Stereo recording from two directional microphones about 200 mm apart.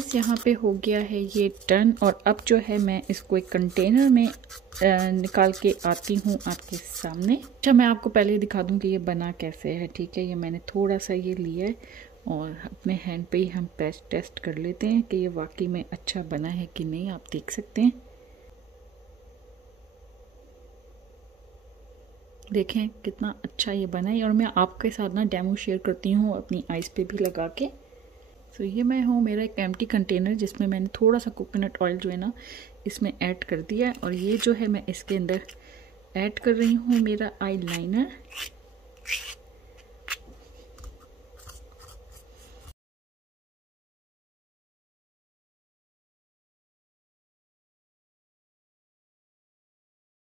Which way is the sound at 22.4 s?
40° right (ahead or behind).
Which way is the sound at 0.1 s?
40° right (ahead or behind).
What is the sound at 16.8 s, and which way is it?
Speech, 40° right (ahead or behind).